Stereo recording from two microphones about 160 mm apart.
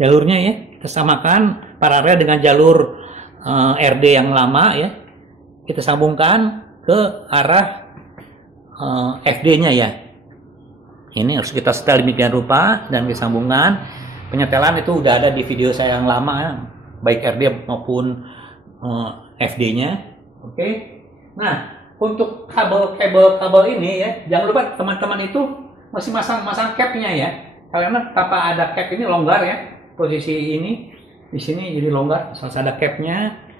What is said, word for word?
jalurnya ya, kita samakan paralel dengan jalur uh, R D yang lama ya, kita sambungkan ke arah uh, F D-nya ya. Ini harus kita setel demikian rupa dan disambungkan. Penyetelan itu udah ada di video saya yang lama ya, baik R D maupun uh, F D-nya. Oke. Okay. Nah, untuk kabel-kabel-kabel ini ya, jangan lupa teman-teman itu masih masang-masang cap-nya ya. Karena tanpa ada cap ini longgar ya, posisi ini di sini jadi longgar, asal ada cap-nya.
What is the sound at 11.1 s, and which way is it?
Speech, 25° right (ahead or behind).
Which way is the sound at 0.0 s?
40° right (ahead or behind).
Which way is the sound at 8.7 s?
40° right (ahead or behind).